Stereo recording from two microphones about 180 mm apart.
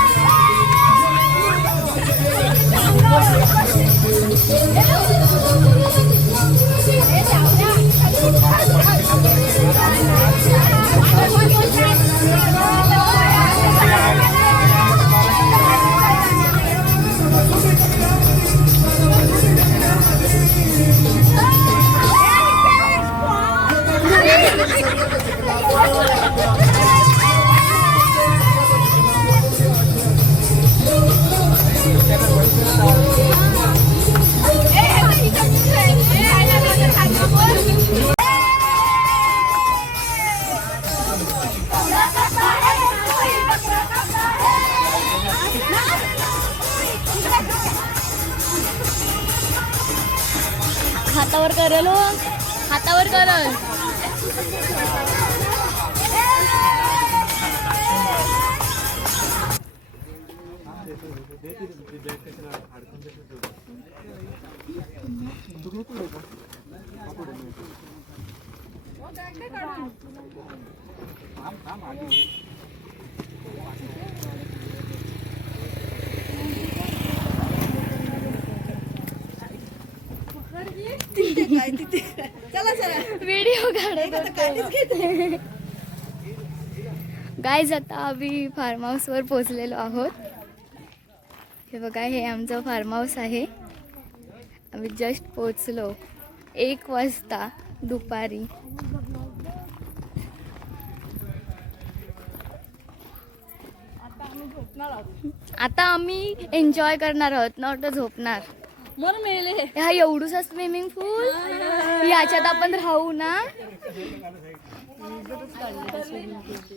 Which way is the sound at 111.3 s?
65° left (ahead or behind).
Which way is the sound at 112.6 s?
5° left (ahead or behind).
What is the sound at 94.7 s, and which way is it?
A woman's voice, 5° right (ahead or behind).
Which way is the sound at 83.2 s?
5° left (ahead or behind).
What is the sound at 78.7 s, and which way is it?
Vehicle, 45° left (ahead or behind).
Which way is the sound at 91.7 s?
Centre (ahead or behind).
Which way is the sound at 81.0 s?
30° right (ahead or behind).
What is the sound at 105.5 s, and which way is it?
A woman's voice, centre (ahead or behind).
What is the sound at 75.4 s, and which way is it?
Vehicle, 70° right (ahead or behind).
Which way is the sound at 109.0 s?
30° left (ahead or behind).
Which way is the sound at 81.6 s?
45° right (ahead or behind).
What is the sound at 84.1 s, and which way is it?
A woman's voice, 35° right (ahead or behind).